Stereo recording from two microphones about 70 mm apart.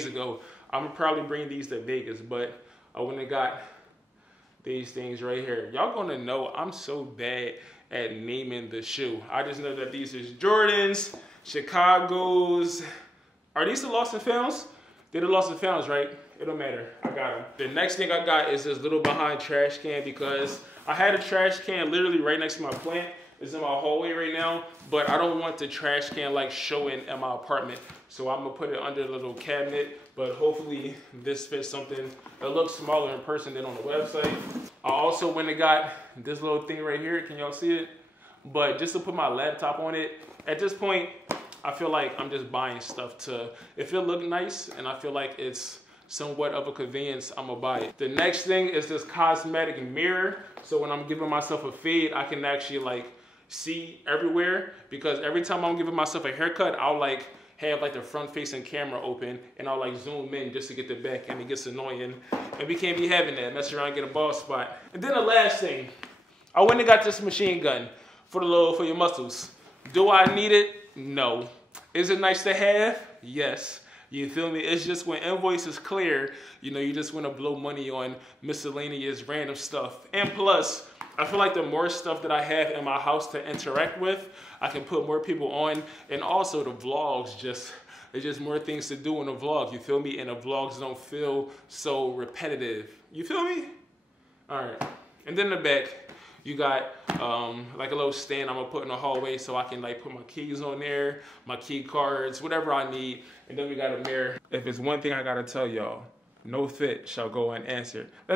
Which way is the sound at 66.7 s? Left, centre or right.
Centre.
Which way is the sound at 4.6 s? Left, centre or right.
Centre.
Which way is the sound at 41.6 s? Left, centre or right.
Centre.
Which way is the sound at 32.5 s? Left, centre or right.
Centre.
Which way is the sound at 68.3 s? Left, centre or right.
Centre.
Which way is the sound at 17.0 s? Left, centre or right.
Right.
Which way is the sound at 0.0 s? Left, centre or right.
Centre.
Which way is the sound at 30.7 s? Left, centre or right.
Centre.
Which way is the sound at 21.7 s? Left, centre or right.
Centre.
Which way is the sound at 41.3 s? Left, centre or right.
Right.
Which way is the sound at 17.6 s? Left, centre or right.
Centre.